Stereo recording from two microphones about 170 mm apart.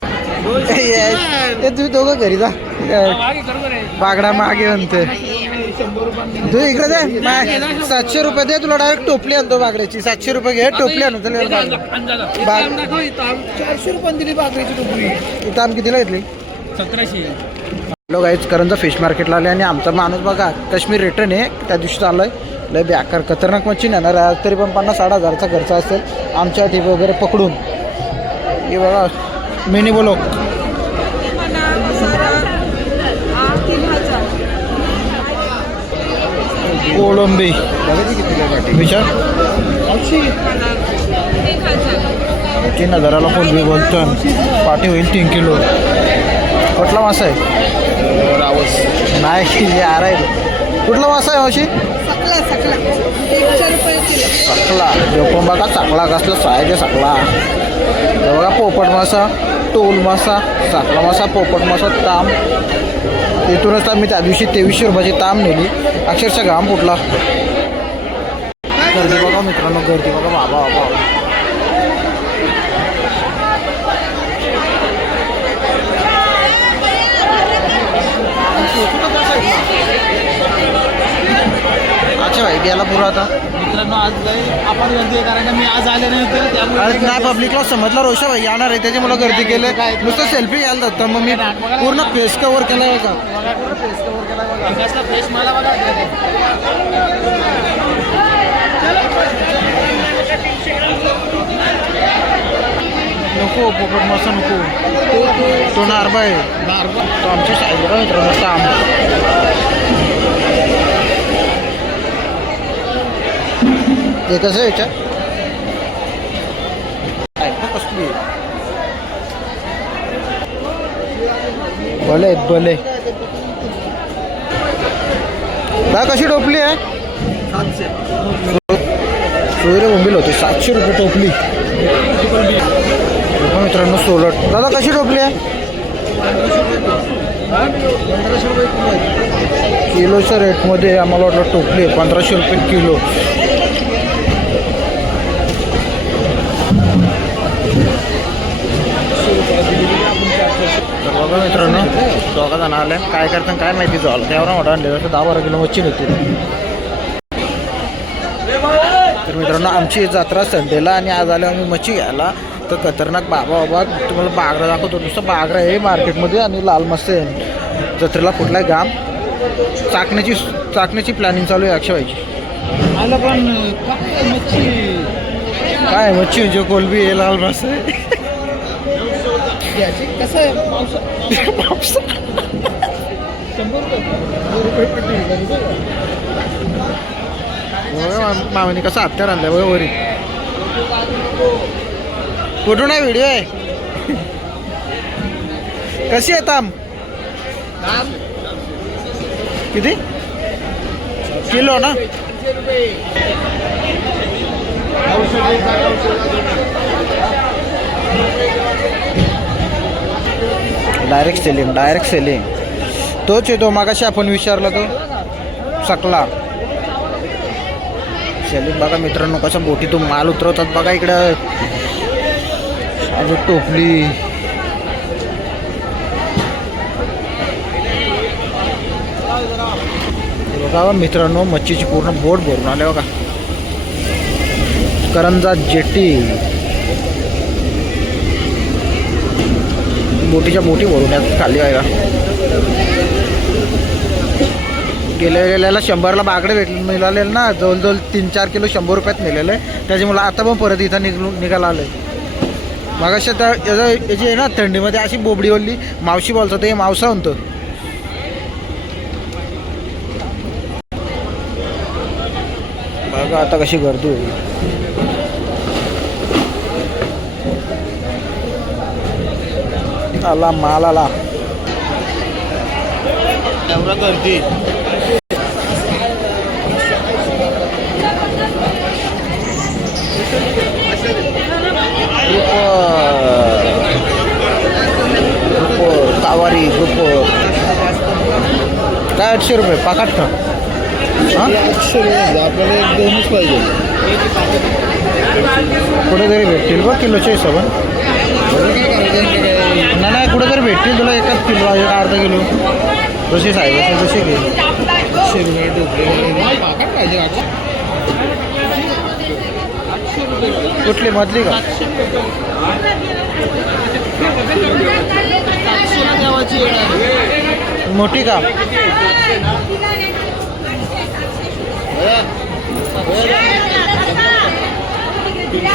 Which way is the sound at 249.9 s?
Centre (ahead or behind).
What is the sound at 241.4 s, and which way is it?
Speech, centre (ahead or behind).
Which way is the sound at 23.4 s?
30° right (ahead or behind).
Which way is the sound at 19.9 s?
Centre (ahead or behind).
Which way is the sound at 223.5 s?
20° right (ahead or behind).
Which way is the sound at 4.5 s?
15° right (ahead or behind).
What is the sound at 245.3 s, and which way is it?
Speech, centre (ahead or behind).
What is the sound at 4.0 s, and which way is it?
Speech, centre (ahead or behind).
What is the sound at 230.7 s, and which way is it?
Speech, 5° left (ahead or behind).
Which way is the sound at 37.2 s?
5° left (ahead or behind).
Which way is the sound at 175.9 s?
10° right (ahead or behind).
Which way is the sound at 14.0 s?
60° left (ahead or behind).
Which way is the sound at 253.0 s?
30° right (ahead or behind).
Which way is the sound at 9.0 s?
35° right (ahead or behind).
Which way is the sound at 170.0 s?
5° right (ahead or behind).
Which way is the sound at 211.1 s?
10° right (ahead or behind).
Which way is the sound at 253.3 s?
10° right (ahead or behind).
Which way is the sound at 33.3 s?
15° left (ahead or behind).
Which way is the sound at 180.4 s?
50° left (ahead or behind).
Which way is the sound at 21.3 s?
10° right (ahead or behind).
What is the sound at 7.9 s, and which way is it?
Speech, 30° right (ahead or behind).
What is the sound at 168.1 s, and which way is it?
Speech, 5° right (ahead or behind).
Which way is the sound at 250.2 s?
20° right (ahead or behind).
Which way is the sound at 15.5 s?
20° right (ahead or behind).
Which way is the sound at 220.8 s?
10° right (ahead or behind).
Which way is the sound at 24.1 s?
15° right (ahead or behind).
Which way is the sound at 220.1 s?
5° left (ahead or behind).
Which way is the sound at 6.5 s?
20° right (ahead or behind).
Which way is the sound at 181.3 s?
5° right (ahead or behind).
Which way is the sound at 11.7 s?
35° right (ahead or behind).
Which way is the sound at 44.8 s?
Centre (ahead or behind).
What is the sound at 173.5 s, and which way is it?
Speech, 55° right (ahead or behind).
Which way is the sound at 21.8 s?
30° right (ahead or behind).